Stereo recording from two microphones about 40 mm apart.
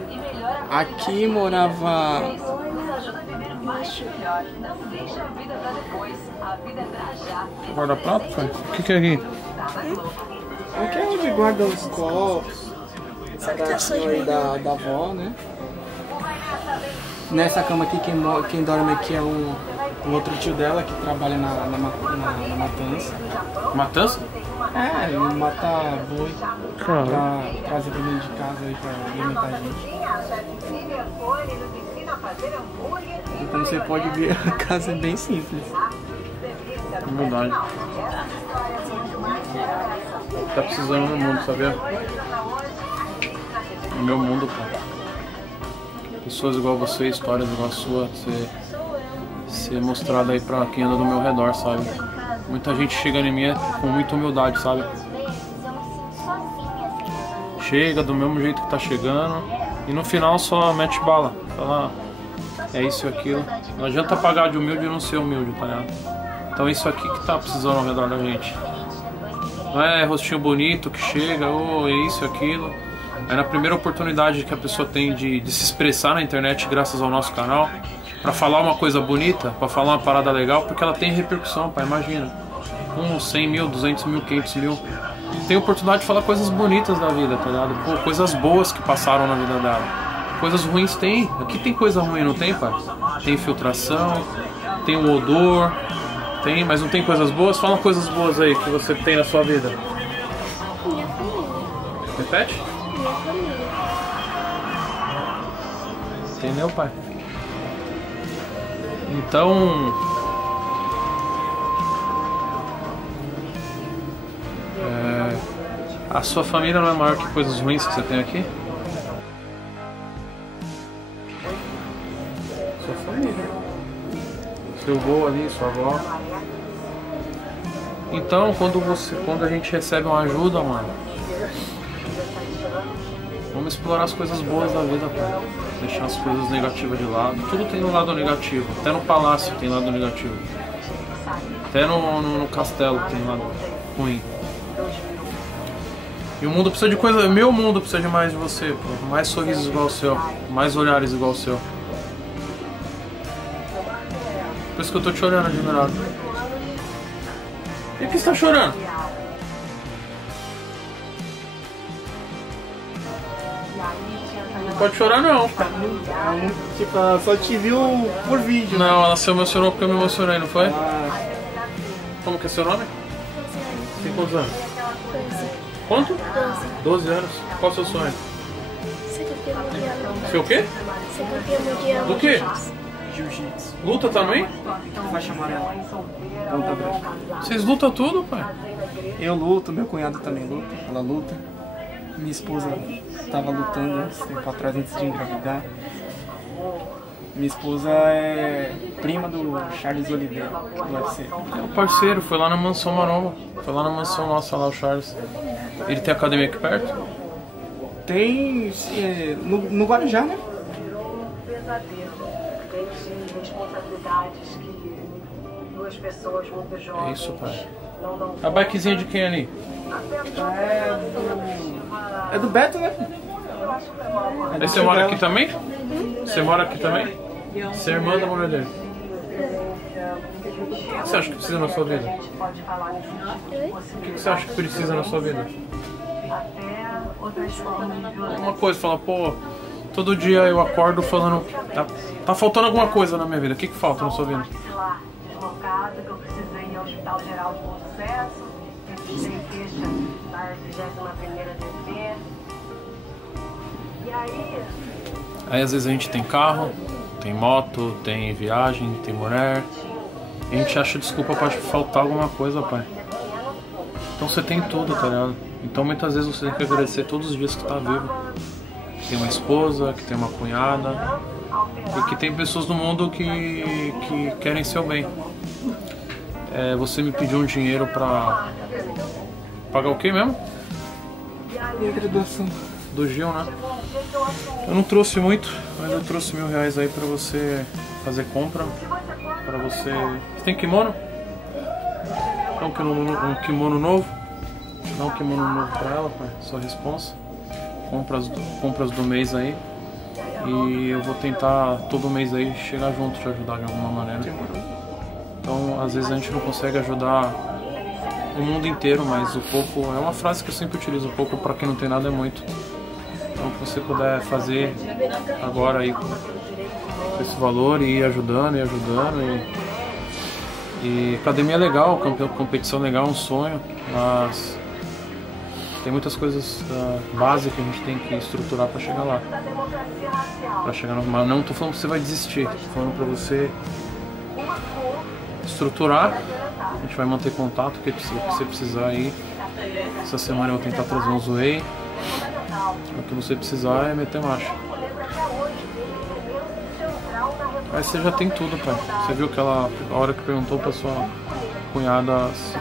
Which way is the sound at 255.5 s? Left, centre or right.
Centre.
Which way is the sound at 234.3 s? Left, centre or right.
Right.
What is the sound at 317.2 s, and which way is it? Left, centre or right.
Speech, left.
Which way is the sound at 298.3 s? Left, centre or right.
Centre.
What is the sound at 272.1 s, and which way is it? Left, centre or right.
Speech, centre.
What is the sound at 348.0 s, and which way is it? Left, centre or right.
Speech, left.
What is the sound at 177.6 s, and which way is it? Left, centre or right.
Speech, right.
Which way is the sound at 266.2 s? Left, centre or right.
Centre.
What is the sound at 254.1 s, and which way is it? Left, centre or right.
Speech, centre.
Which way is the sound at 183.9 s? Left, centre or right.
Right.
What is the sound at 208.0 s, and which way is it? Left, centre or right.
A woman's voice, right.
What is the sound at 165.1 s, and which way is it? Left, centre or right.
Speech, centre.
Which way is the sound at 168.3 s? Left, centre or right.
Centre.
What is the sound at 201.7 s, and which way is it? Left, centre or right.
Speech, left.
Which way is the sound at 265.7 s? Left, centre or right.
Left.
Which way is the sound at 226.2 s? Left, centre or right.
Right.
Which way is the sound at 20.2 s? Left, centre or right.
Centre.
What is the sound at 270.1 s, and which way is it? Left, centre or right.
Speech, centre.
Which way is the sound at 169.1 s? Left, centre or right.
Centre.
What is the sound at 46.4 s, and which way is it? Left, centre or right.
Speech, centre.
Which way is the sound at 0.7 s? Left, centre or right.
Centre.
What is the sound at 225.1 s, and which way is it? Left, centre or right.
Speech, centre.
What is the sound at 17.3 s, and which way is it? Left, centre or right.
Speech, centre.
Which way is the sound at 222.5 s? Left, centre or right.
Right.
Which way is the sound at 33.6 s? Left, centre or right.
Right.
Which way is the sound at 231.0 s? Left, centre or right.
Right.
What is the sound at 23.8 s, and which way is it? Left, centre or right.
A man's voice, left.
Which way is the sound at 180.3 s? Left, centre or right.
Right.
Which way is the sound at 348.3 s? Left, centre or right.
Centre.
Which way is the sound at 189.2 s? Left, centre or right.
Centre.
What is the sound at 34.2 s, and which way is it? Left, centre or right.
Speech, right.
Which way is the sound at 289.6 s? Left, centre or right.
Left.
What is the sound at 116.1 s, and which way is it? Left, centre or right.
Speech, centre.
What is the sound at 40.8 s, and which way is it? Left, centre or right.
Speech, right.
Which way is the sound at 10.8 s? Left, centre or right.
Centre.